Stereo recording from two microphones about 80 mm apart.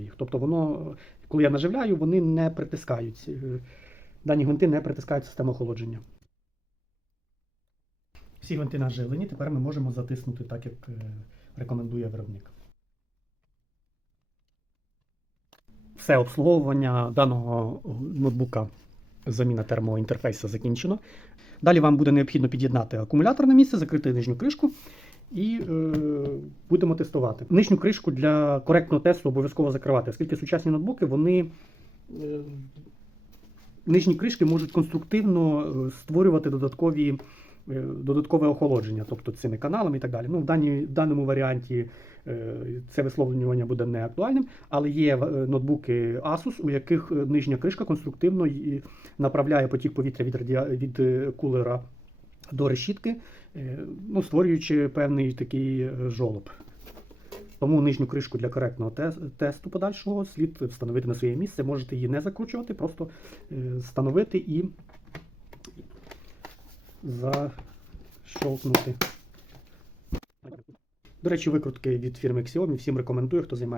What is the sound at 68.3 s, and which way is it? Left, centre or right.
Speech, centre.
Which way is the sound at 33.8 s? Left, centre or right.
Right.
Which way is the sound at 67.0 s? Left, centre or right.
Right.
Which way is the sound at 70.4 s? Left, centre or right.
Right.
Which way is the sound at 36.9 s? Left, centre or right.
Right.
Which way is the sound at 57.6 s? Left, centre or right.
Right.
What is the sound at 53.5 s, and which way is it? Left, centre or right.
Speech, right.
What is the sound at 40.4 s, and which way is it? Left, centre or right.
Speech, right.